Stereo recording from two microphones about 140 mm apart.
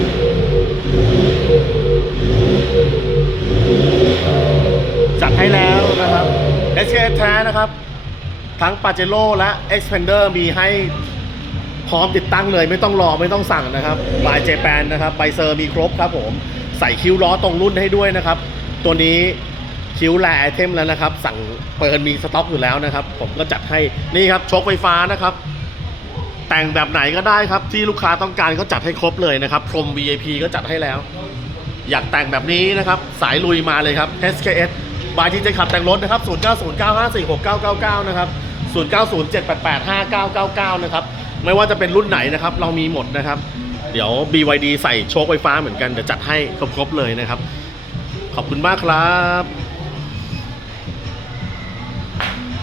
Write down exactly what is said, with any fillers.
จัดให้แล้วนะครับ เอส เค แท้นะครับทั้ง Pajero และ Xpander มีให้พร้อมติดตั้งเลยไม่ต้องรอไม่ต้องสั่งนะครับบาย Japan นะครับใบเซอร์มีครบครับผมใส่คิ้วล้อตรงรุ่นให้ด้วยนะครับตัวนี้คิ้วแลไอเทมแล้วนะครับสั่งเปิดมีสต็อกอยู่แล้วนะครับผมก็จัดให้นี่ครับโชคไฟฟ้านะครับแต่งแบบไหนก็ได้ครับที่ลูกค้าต้องการก็จัดให้ครบเลยนะครับพรม วี ไอ พี ก็จัดให้แล้วอยากแต่งแบบนี้นะครับสายลุยมาเลยครับ เอส เค เอส บายที่จะขับแต่งรถนะครับศูนย์ เก้า ศูนย์ เก้า ห้า สี่ หก เก้า เก้า เก้านะครับศูนย์ เก้า ศูนย์ เจ็ด แปด แปด ห้า เก้า เก้า เก้านะครับไม่ว่าจะเป็นรุ่นไหนนะครับเรามีหมดนะครับเดี๋ยว บี วาย ดี ใส่โชคไฟฟ้าเหมือนกันเดี๋ยวจัดให้ครบๆเลยนะครับขอบคุณมากครับ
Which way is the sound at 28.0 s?
15° left (ahead or behind).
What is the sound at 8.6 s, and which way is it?
A man's voice, 20° left (ahead or behind).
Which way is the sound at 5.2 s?
15° left (ahead or behind).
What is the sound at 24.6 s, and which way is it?
Speech, 10° left (ahead or behind).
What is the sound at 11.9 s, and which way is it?
A man's voice, 25° left (ahead or behind).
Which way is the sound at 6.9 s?
15° left (ahead or behind).